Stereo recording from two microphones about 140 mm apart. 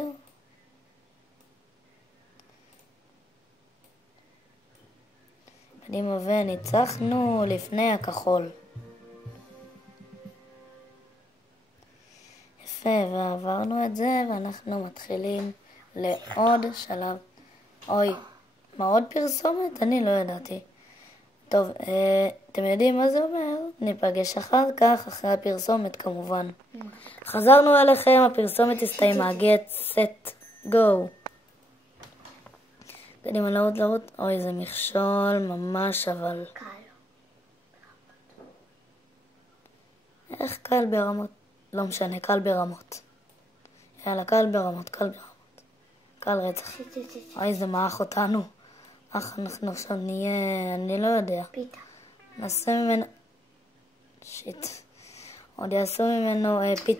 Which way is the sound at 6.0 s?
50° left (ahead or behind).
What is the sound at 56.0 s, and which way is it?
A woman's voice, 20° left (ahead or behind).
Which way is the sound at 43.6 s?
20° left (ahead or behind).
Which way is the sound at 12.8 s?
50° left (ahead or behind).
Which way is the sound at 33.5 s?
15° left (ahead or behind).